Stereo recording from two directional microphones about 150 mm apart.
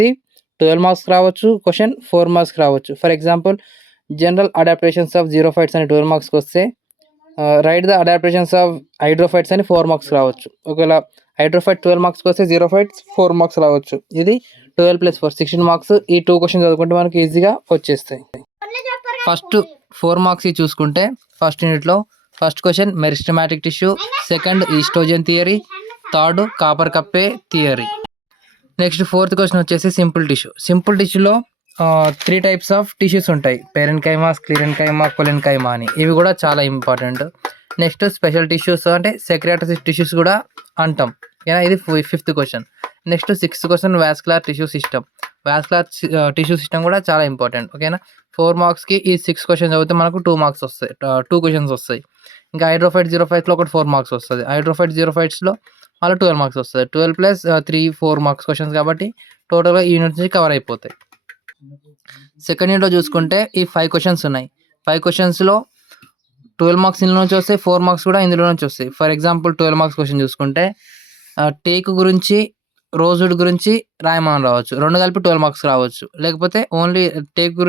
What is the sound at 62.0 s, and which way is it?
Speech, 25° right (ahead or behind).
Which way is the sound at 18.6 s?
5° right (ahead or behind).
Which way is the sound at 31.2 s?
40° right (ahead or behind).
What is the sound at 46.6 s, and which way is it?
Speech, 20° right (ahead or behind).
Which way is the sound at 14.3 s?
20° right (ahead or behind).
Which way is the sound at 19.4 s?
30° right (ahead or behind).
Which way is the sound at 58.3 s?
25° right (ahead or behind).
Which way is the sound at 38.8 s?
20° right (ahead or behind).